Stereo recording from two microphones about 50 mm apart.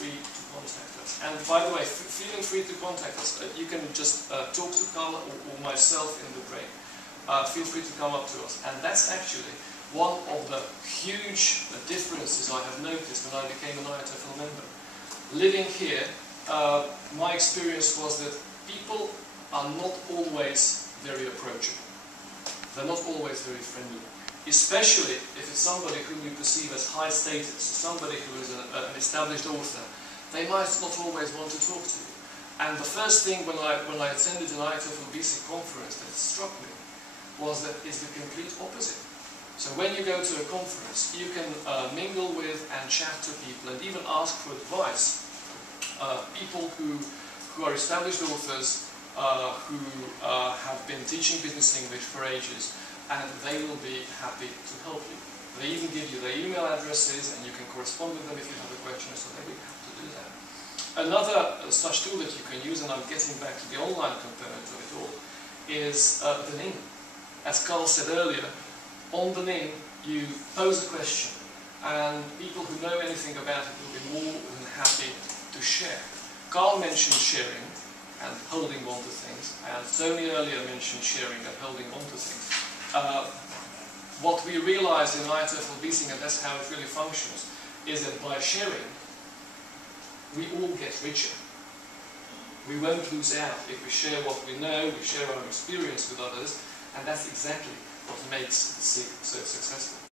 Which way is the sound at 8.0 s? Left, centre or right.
Centre.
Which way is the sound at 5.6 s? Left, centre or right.
Centre.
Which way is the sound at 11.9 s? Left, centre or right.
Centre.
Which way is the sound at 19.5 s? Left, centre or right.
Centre.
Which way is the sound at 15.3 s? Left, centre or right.
Centre.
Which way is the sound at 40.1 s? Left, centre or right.
Centre.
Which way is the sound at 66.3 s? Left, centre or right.
Centre.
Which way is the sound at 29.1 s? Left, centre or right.
Centre.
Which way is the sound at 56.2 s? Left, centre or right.
Centre.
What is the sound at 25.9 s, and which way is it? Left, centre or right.
A man's voice, centre.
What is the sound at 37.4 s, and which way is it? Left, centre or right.
A man's voice, centre.